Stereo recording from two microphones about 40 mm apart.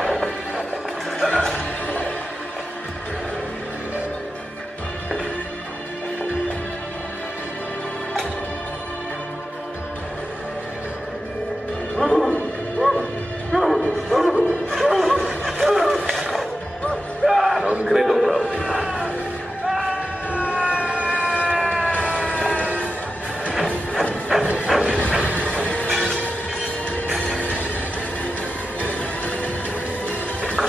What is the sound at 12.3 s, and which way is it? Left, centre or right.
Bow-wow, left.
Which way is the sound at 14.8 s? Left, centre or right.
Centre.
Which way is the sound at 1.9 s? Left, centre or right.
Left.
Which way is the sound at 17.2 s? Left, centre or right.
Centre.